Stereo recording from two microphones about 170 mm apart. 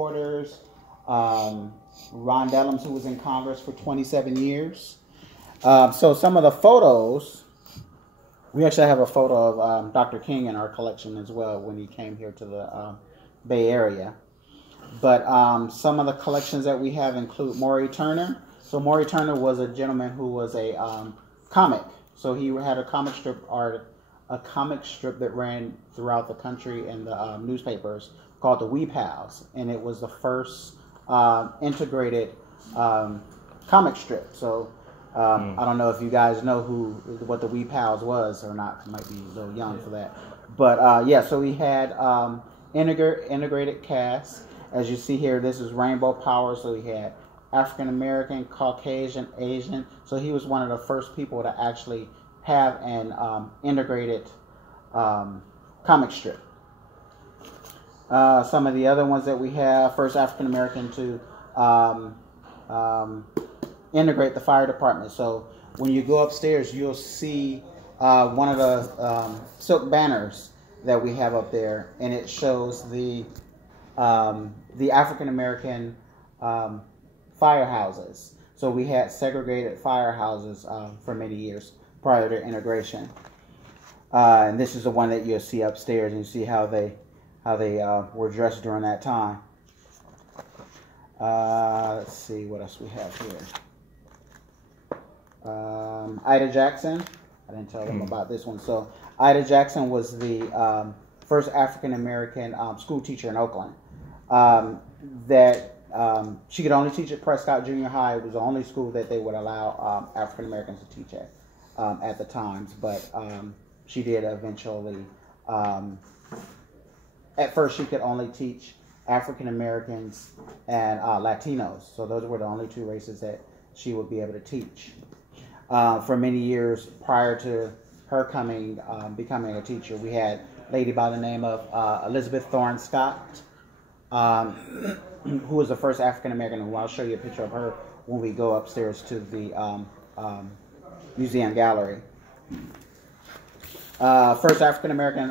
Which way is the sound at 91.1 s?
40° right (ahead or behind).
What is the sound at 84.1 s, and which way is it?
Speech, 40° right (ahead or behind).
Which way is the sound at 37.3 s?
45° right (ahead or behind).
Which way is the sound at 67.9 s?
65° right (ahead or behind).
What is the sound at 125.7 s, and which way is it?
Speech, 45° right (ahead or behind).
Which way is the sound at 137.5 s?
25° right (ahead or behind).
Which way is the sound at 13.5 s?
40° right (ahead or behind).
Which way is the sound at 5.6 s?
30° right (ahead or behind).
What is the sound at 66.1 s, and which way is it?
Speech, 60° right (ahead or behind).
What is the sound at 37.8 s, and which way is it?
Speech, 30° right (ahead or behind).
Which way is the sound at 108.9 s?
35° right (ahead or behind).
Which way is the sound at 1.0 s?
35° right (ahead or behind).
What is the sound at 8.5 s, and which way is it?
Speech, 40° right (ahead or behind).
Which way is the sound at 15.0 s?
40° right (ahead or behind).